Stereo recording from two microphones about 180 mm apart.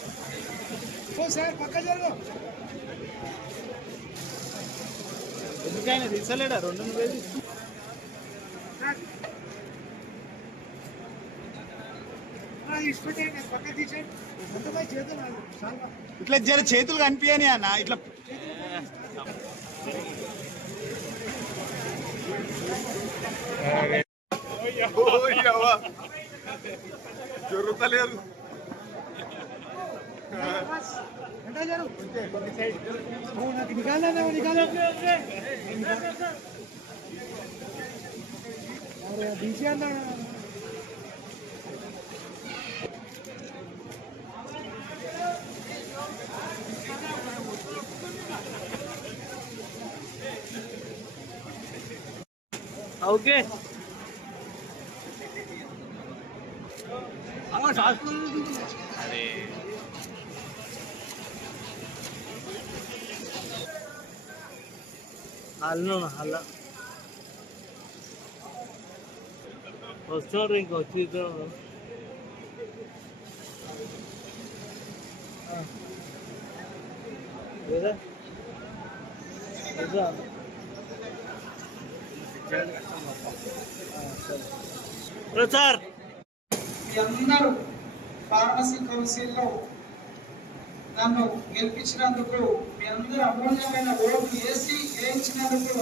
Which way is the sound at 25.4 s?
35° left (ahead or behind).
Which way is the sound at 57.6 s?
45° right (ahead or behind).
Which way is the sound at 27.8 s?
25° left (ahead or behind).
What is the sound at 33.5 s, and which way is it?
A man's voice, 50° right (ahead or behind).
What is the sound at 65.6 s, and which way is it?
Speech, 20° left (ahead or behind).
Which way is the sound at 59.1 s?
5° left (ahead or behind).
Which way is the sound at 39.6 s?
50° right (ahead or behind).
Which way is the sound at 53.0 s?
25° left (ahead or behind).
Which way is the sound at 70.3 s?
40° left (ahead or behind).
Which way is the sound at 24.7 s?
45° left (ahead or behind).